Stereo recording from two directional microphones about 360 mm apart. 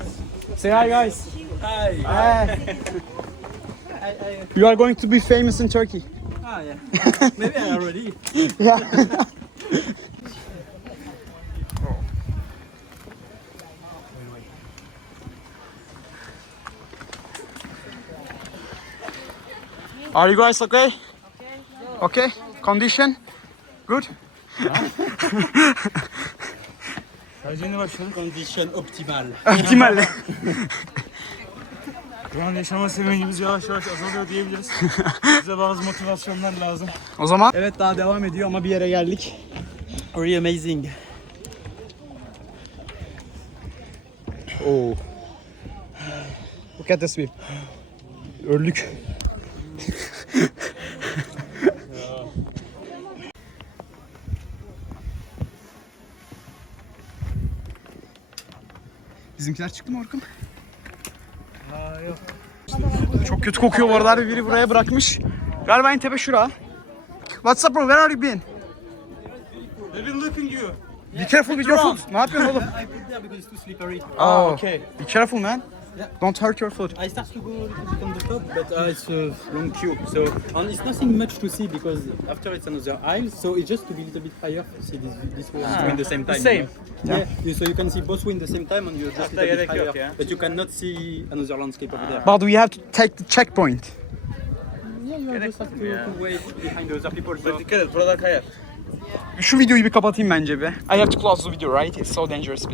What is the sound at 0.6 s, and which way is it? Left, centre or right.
Speech, centre.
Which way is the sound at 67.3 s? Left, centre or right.
Centre.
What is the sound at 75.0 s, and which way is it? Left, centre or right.
Speech, centre.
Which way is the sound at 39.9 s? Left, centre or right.
Centre.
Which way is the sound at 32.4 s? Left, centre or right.
Left.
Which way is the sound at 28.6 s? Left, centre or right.
Centre.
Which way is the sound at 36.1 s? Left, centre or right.
Left.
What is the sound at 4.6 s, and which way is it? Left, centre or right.
Speech, centre.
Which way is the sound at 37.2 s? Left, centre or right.
Centre.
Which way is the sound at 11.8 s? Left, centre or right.
Centre.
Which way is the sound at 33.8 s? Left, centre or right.
Centre.